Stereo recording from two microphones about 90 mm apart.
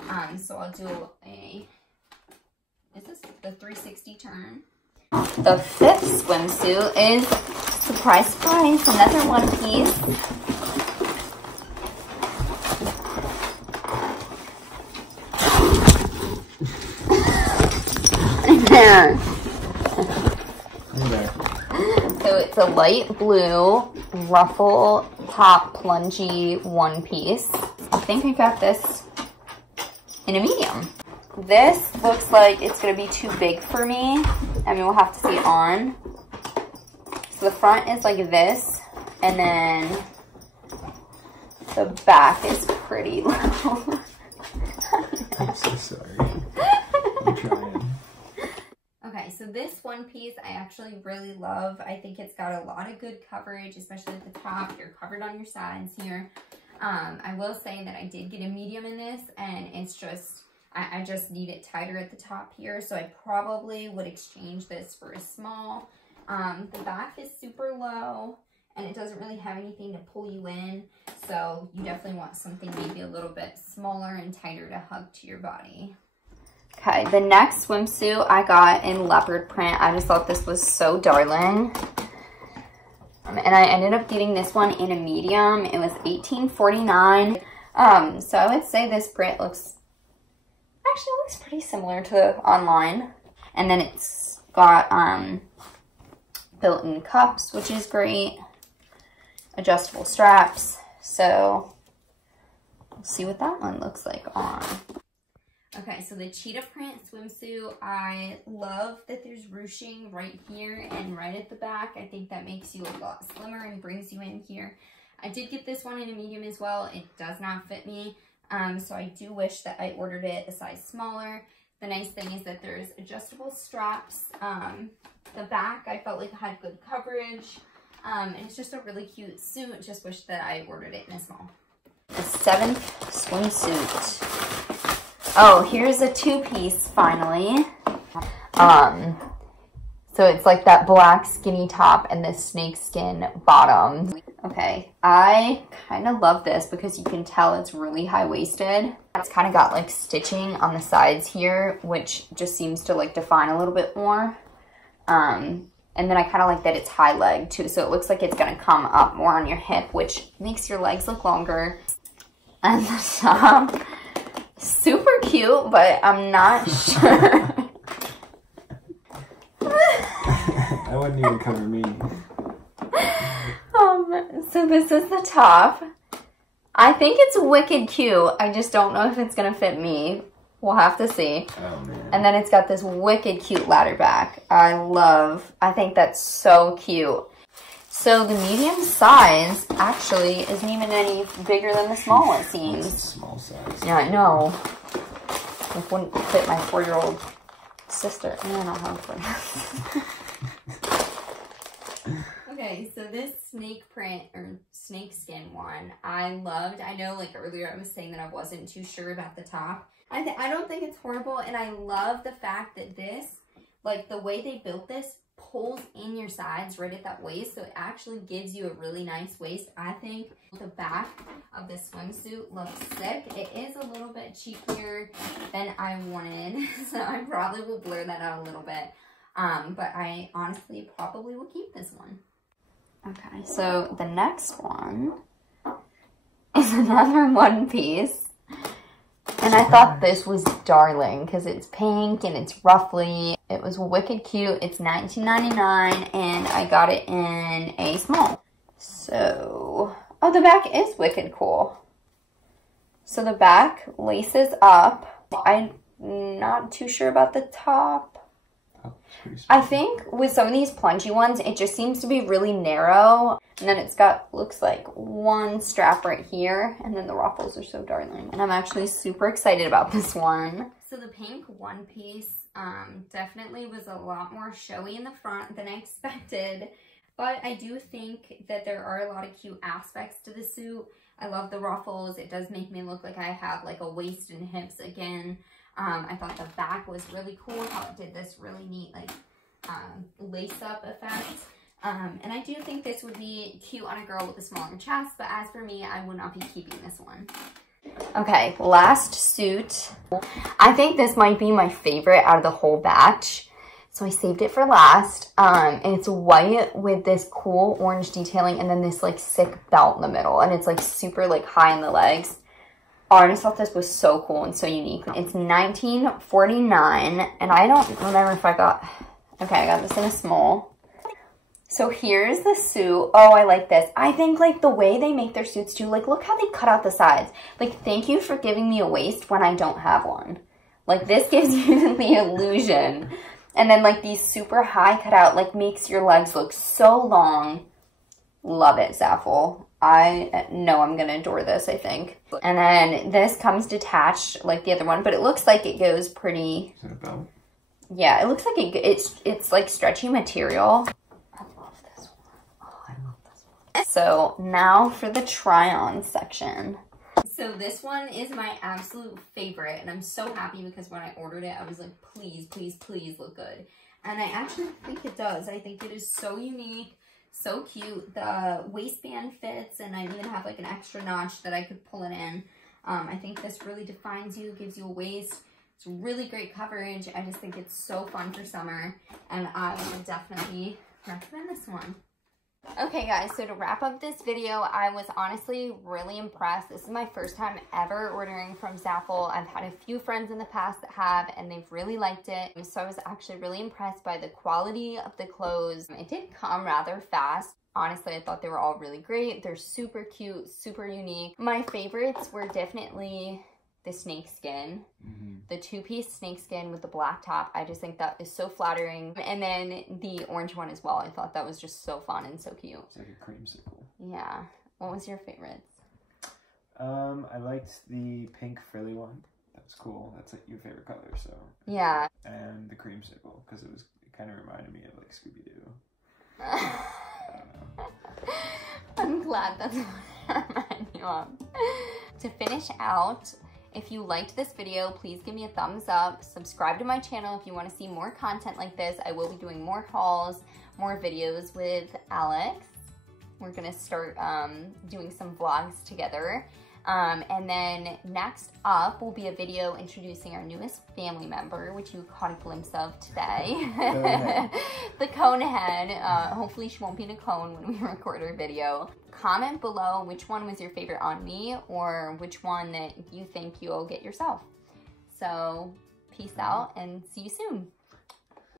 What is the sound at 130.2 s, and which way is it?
Speech, 15° right (ahead or behind).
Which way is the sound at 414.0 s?
5° right (ahead or behind).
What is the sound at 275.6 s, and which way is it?
Speech, 15° right (ahead or behind).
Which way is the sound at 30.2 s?
10° left (ahead or behind).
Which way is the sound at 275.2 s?
5° left (ahead or behind).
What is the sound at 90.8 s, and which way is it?
A woman's voice, 5° right (ahead or behind).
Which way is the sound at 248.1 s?
20° right (ahead or behind).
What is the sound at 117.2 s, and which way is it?
A woman's voice, 5° right (ahead or behind).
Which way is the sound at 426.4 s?
Centre (ahead or behind).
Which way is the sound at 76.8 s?
20° right (ahead or behind).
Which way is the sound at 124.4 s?
15° right (ahead or behind).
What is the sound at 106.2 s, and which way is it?
Speech, 15° right (ahead or behind).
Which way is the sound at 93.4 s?
5° right (ahead or behind).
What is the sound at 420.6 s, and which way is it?
Speech, 30° left (ahead or behind).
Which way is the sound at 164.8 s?
Centre (ahead or behind).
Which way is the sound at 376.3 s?
20° right (ahead or behind).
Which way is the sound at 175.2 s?
15° right (ahead or behind).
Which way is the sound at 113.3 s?
10° right (ahead or behind).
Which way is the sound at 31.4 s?
10° right (ahead or behind).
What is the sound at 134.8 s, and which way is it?
Chopping, centre (ahead or behind).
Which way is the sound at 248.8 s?
5° right (ahead or behind).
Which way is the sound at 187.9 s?
Centre (ahead or behind).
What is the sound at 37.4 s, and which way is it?
A woman's voice, 15° right (ahead or behind).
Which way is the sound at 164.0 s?
5° left (ahead or behind).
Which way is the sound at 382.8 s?
5° right (ahead or behind).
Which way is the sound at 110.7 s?
15° right (ahead or behind).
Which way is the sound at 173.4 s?
Centre (ahead or behind).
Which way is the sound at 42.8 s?
20° right (ahead or behind).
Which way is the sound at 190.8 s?
15° right (ahead or behind).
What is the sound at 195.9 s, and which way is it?
Speech, 5° right (ahead or behind).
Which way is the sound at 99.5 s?
5° right (ahead or behind).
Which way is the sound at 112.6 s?
20° left (ahead or behind).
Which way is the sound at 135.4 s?
5° right (ahead or behind).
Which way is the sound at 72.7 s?
10° right (ahead or behind).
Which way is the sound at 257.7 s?
10° right (ahead or behind).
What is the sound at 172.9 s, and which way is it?
Gasp, 15° right (ahead or behind).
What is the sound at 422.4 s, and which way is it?
Speech, 35° left (ahead or behind).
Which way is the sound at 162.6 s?
5° right (ahead or behind).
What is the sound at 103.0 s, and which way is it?
Speech, 5° right (ahead or behind).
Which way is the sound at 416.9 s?
45° left (ahead or behind).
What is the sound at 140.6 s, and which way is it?
A woman's voice, centre (ahead or behind).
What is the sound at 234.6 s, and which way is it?
Speech, 5° right (ahead or behind).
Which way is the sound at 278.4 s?
15° right (ahead or behind).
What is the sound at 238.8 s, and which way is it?
Typewriter, centre (ahead or behind).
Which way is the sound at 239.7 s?
5° right (ahead or behind).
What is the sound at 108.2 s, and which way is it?
Speech, 10° right (ahead or behind).